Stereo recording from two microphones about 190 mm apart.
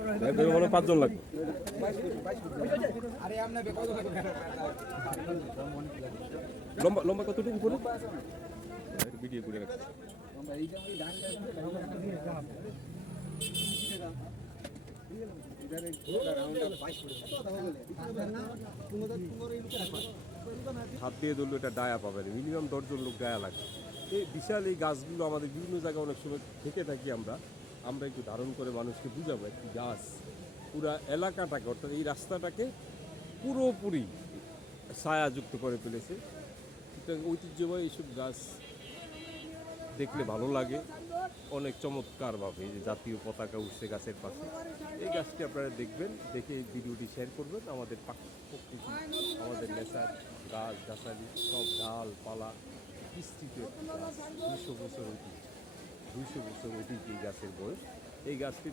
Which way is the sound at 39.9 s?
5° left (ahead or behind).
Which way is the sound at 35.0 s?
5° left (ahead or behind).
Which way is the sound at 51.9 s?
15° left (ahead or behind).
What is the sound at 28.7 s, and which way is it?
Speech, 20° left (ahead or behind).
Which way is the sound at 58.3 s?
10° left (ahead or behind).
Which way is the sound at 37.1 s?
20° left (ahead or behind).